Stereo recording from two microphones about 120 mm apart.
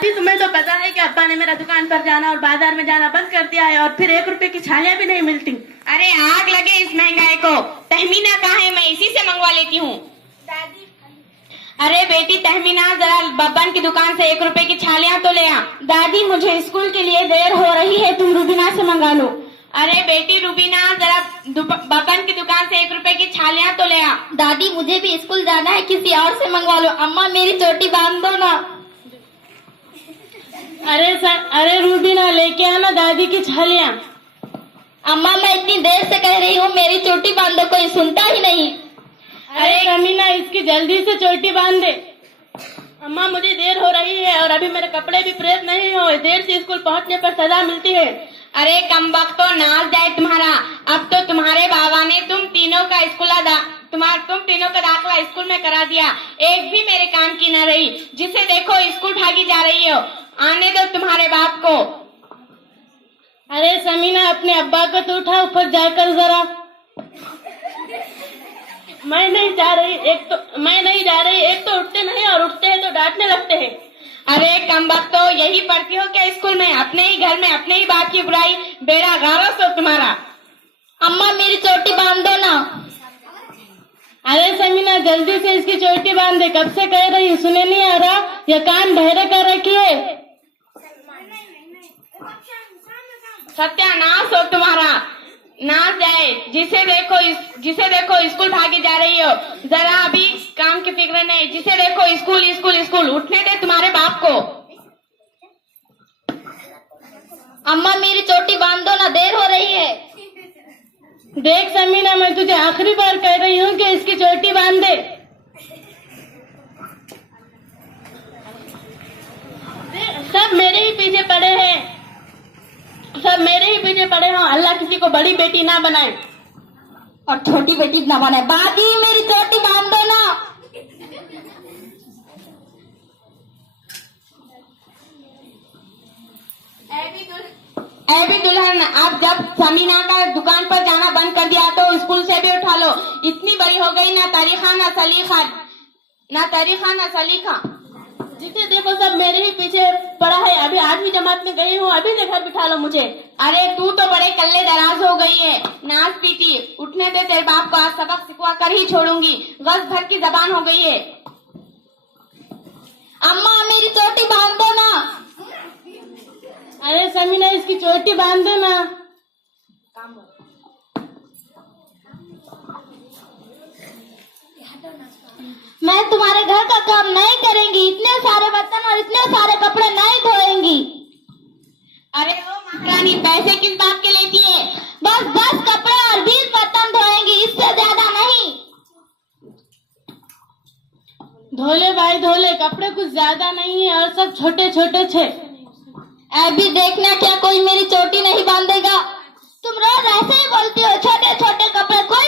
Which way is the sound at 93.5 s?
40° left (ahead or behind).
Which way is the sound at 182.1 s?
30° left (ahead or behind).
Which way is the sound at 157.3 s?
25° left (ahead or behind).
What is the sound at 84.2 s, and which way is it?
A woman's voice, 45° left (ahead or behind).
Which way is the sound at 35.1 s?
50° left (ahead or behind).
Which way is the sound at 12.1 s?
40° left (ahead or behind).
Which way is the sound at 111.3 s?
40° left (ahead or behind).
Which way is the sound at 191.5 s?
35° left (ahead or behind).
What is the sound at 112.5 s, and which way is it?
A woman's voice, 45° left (ahead or behind).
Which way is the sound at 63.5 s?
45° left (ahead or behind).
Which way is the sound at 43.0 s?
55° left (ahead or behind).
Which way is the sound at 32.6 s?
35° left (ahead or behind).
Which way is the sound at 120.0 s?
40° left (ahead or behind).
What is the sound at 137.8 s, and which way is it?
A woman's voice, 25° left (ahead or behind).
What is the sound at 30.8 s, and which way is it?
A woman's voice, 45° left (ahead or behind).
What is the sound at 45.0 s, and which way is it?
A woman's voice, 45° left (ahead or behind).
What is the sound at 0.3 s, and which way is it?
A woman's voice, 40° left (ahead or behind).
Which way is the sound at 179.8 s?
30° left (ahead or behind).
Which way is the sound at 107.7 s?
40° left (ahead or behind).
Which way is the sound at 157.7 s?
25° left (ahead or behind).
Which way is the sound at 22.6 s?
50° left (ahead or behind).